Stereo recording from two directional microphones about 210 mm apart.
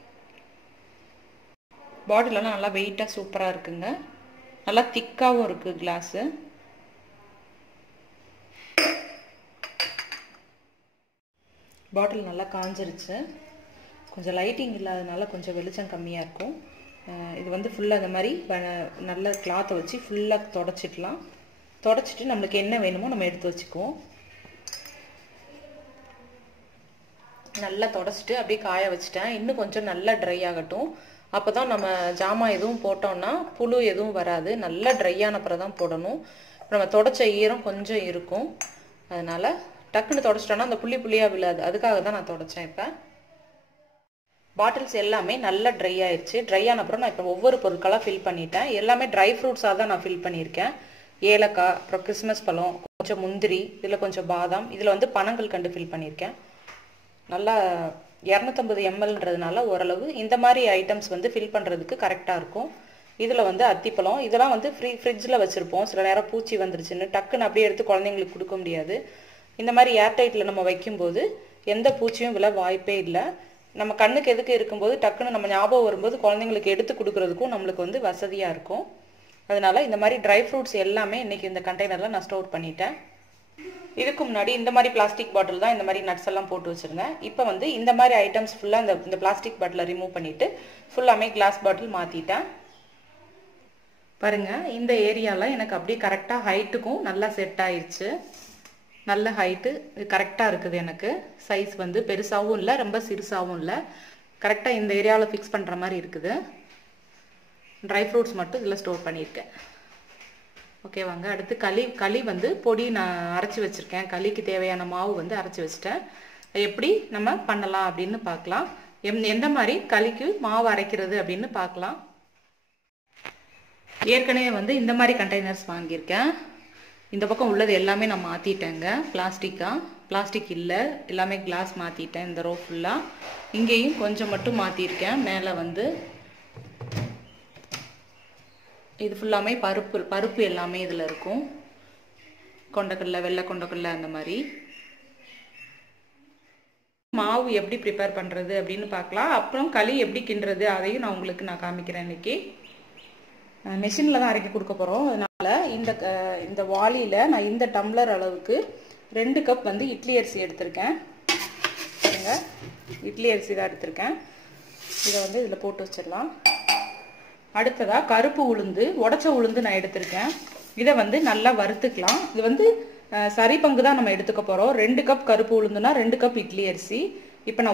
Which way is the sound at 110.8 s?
5° right (ahead or behind).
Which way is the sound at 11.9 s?
40° left (ahead or behind).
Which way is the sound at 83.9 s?
5° left (ahead or behind).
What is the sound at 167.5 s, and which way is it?
A woman's voice, 10° left (ahead or behind).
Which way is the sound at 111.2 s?
5° right (ahead or behind).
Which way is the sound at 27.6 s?
10° right (ahead or behind).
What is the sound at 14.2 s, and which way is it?
Speech, 40° left (ahead or behind).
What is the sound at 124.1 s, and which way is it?
Speech, 5° right (ahead or behind).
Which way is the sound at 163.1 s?
10° left (ahead or behind).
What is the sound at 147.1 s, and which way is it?
Speech, 5° left (ahead or behind).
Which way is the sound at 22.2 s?
40° left (ahead or behind).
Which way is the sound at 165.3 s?
15° left (ahead or behind).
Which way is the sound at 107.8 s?
5° right (ahead or behind).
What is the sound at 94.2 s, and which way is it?
A woman's voice, centre (ahead or behind).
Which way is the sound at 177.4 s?
10° left (ahead or behind).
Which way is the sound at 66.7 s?
5° right (ahead or behind).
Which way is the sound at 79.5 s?
5° right (ahead or behind).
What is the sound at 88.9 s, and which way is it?
A woman's voice, centre (ahead or behind).